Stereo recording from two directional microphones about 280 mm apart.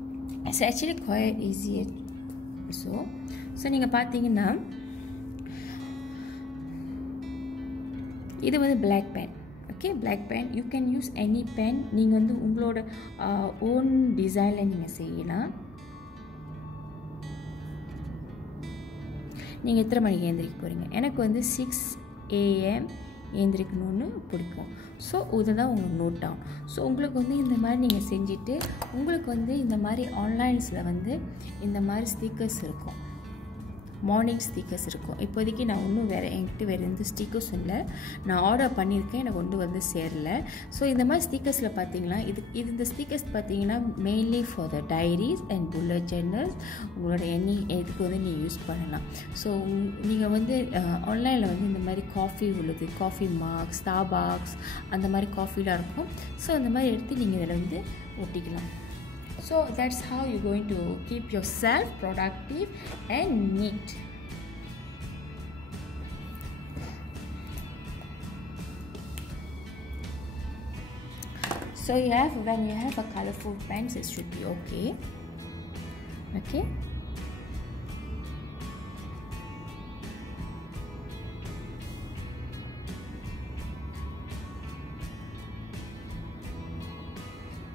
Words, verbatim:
It's actually quite easy also. So நீங்க பாத்தீங்கன்னா இது வந்து black pen. Okay, black pen. You can use any pen. நீங்க வந்து உங்களோட own designல நீங்க செய்யலாம். நீங்க எத்தனை மணிக்கு எழுந்திரிக்க போறீங்க? எனக்கு வந்து six A M எழுந்திரிக்கணும்னு பிடிக்கும். ஸோ இதுதான் உங்களுக்கு நோட் டவுன். ஸோ உங்களுக்கு வந்து இந்த மாதிரி நீங்கள் செஞ்சுட்டு உங்களுக்கு வந்து இந்த மாதிரி ஆன்லைன்ஸில் வந்து இந்த மாதிரி ஸ்டிக்கர்ஸ் இருக்கும், மார்னிங் ஸ்டிக்கர்ஸ் இருக்கும். இப்போதைக்கு நான் ஒன்றும் வேறு என்கிட்ட வேறு எந்த ஸ்டிக்கர்ஸும் இல்லை, நான் ஆர்டர் பண்ணியிருக்கேன், எனக்கு ஒன்று வந்து சேரலை. ஸோ இந்த மாதிரி ஸ்டிக்கர்ஸில் பார்த்தீங்கன்னா இது இது இந்த ஸ்டிக்கர்ஸ் பார்த்தீங்கன்னா mainly for the diaries and bullet journals உங்களோட எனி இதுக்கு வந்து நீங்கள் யூஸ் பண்ணலாம். ஸோ நீங்கள் வந்து ஆன்லைனில் வந்து இந்த மாதிரி காஃபி உள்ளது, காஃபி மார்க், ஸ்டார்பாக்ஸ் அந்த மாதிரி காஃபிலாம் இருக்கும். ஸோ அந்த மாதிரி எடுத்து நீங்கள் இதில் வந்து ஒட்டிக்கலாம். So that's how you're going to keep yourself productive and neat. So you have when you have a colorful pens, it should be okay. Okay.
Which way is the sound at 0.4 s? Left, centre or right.
Left.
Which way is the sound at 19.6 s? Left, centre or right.
Left.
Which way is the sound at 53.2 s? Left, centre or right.
Left.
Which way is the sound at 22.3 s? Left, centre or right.
Left.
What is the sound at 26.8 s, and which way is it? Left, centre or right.
A woman's voice, left.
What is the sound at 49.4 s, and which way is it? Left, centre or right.
A woman's voice, left.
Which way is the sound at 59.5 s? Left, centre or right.
Left.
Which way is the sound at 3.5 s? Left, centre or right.
Left.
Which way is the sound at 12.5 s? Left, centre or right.
Left.